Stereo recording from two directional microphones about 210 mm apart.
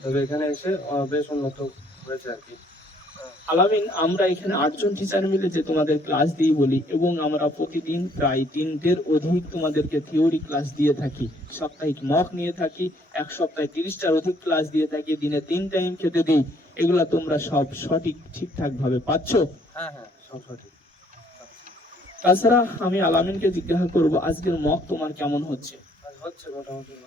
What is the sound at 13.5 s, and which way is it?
Speech, 10° left (ahead or behind).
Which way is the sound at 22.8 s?
10° left (ahead or behind).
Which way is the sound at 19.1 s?
10° left (ahead or behind).